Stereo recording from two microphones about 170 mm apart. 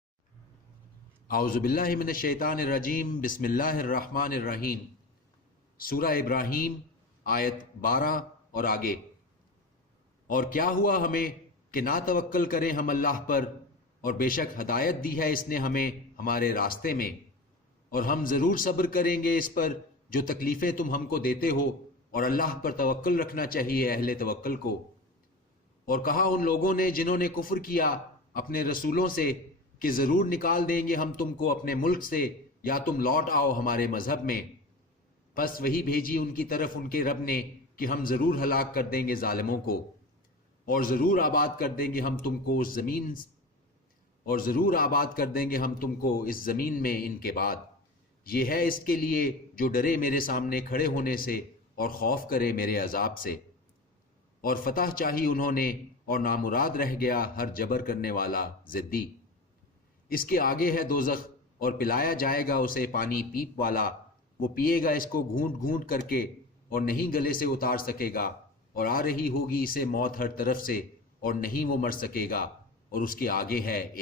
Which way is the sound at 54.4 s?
60° left (ahead or behind).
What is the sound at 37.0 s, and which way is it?
A man's voice, 60° left (ahead or behind).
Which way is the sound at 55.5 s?
60° left (ahead or behind).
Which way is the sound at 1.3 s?
60° left (ahead or behind).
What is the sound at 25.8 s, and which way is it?
A man's voice, 60° left (ahead or behind).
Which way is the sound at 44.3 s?
60° left (ahead or behind).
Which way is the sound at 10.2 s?
55° left (ahead or behind).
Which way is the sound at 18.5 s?
55° left (ahead or behind).